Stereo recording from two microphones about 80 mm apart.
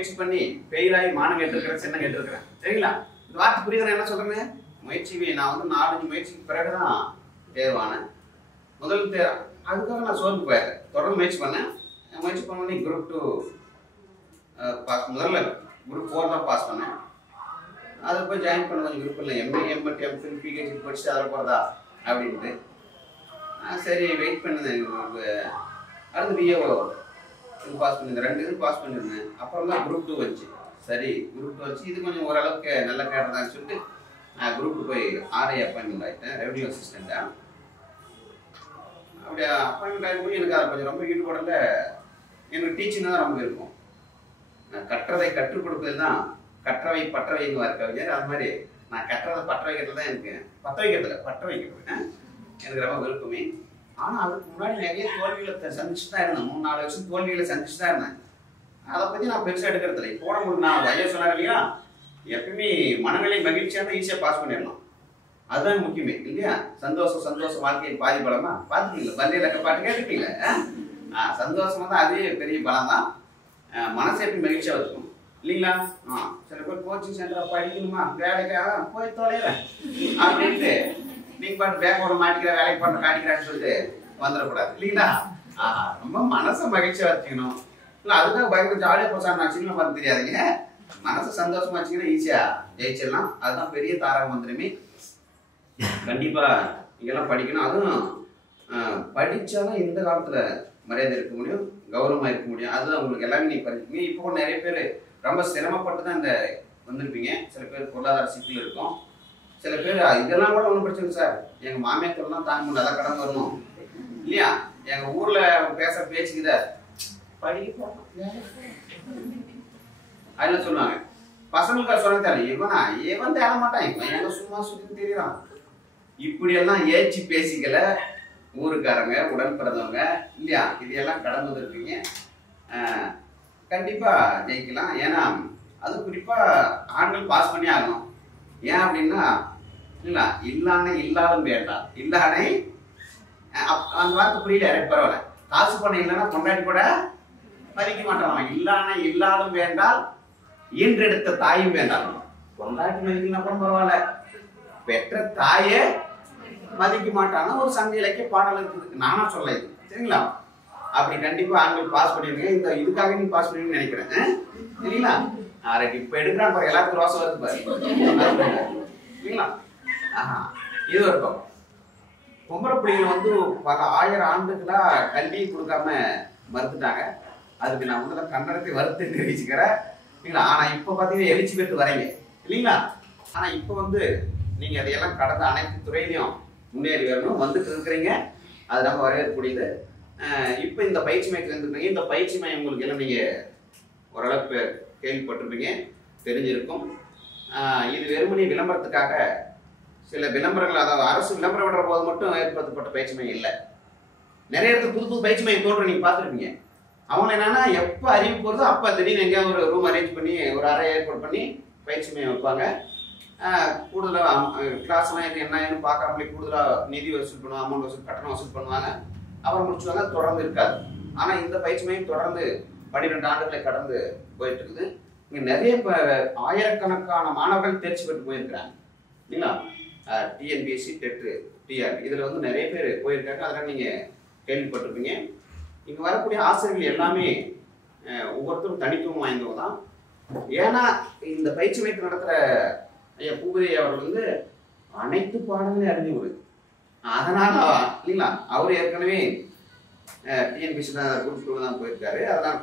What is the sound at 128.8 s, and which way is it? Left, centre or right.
A man's voice, centre.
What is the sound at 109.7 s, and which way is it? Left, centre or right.
A man's voice, right.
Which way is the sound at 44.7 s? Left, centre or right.
Centre.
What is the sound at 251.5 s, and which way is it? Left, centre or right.
A man's voice, centre.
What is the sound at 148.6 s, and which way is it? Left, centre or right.
A man's voice, centre.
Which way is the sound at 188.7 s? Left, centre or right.
Centre.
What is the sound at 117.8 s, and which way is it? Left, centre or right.
Speech, right.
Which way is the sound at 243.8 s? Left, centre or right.
Right.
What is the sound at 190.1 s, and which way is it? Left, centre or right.
A man's voice, centre.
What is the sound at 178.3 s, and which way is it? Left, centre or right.
A man's voice, centre.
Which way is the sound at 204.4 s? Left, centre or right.
Centre.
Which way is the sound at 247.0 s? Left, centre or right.
Centre.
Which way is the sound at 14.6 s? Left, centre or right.
Centre.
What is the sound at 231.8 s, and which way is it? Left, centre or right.
A man's voice, centre.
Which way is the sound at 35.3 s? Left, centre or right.
Centre.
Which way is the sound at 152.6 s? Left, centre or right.
Right.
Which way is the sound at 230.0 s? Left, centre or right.
Centre.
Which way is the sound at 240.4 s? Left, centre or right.
Centre.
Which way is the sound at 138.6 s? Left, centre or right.
Centre.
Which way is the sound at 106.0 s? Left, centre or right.
Centre.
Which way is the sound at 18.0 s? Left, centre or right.
Centre.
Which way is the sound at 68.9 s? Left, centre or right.
Centre.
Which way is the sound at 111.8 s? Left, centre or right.
Centre.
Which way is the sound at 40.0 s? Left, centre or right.
Centre.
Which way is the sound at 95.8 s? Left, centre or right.
Centre.